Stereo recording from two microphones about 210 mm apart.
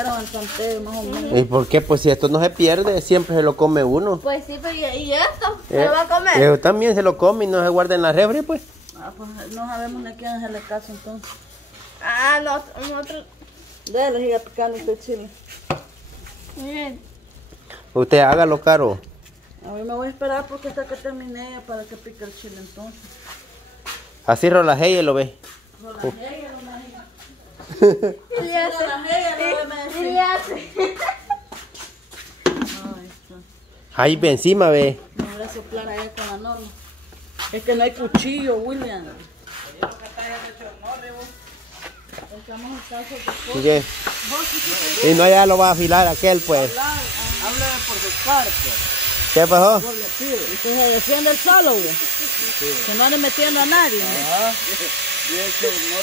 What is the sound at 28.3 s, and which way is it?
A woman's voice, 20° left (ahead or behind).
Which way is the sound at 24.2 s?
5° right (ahead or behind).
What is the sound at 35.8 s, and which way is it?
Speech, 40° right (ahead or behind).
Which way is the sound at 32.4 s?
5° right (ahead or behind).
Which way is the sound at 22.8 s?
10° right (ahead or behind).